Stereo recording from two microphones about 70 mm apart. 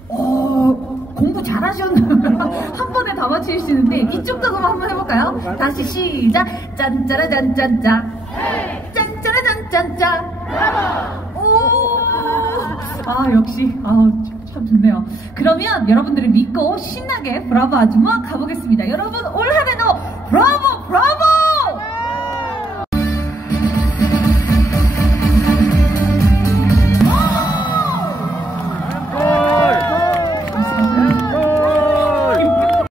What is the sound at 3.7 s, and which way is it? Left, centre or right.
A woman's voice, left.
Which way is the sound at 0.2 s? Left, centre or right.
Left.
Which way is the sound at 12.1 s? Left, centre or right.
Left.